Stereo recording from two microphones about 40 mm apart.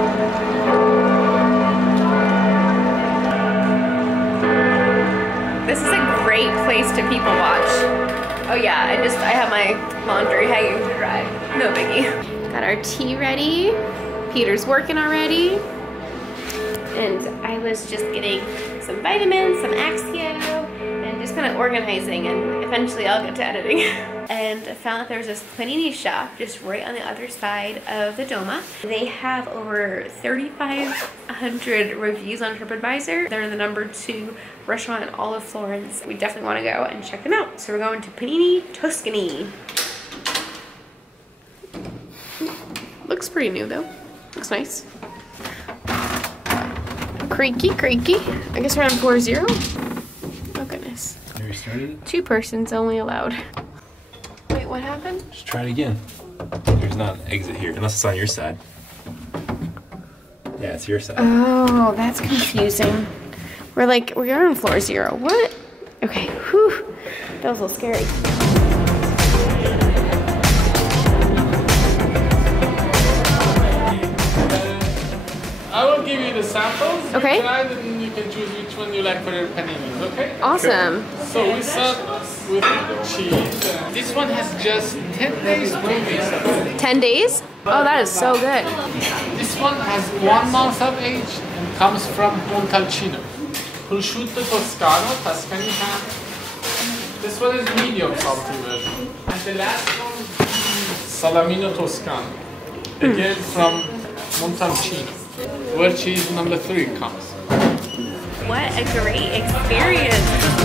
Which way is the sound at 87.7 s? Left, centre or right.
Centre.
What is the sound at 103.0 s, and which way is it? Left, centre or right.
Speech, centre.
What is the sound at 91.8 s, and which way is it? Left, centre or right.
Speech, centre.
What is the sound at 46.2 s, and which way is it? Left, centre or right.
Sewing machine, centre.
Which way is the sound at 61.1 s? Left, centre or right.
Left.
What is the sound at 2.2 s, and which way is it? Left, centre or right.
Bell, centre.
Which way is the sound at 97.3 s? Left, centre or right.
Centre.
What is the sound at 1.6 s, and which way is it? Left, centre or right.
Bell, left.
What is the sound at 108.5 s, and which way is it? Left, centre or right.
Speech, centre.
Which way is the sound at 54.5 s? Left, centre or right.
Centre.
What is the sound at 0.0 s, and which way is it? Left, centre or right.
Change ringing, left.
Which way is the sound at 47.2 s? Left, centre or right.
Centre.